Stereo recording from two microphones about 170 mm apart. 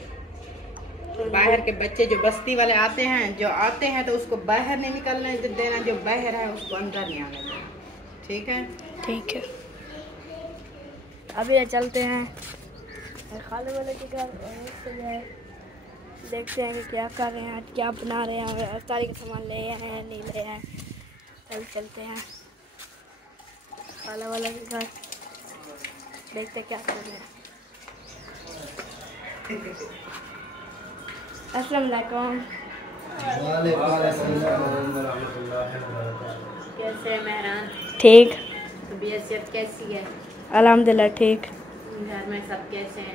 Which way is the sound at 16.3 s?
20° right (ahead or behind).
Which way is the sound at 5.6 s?
15° right (ahead or behind).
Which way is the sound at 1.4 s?
45° left (ahead or behind).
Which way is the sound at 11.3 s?
20° right (ahead or behind).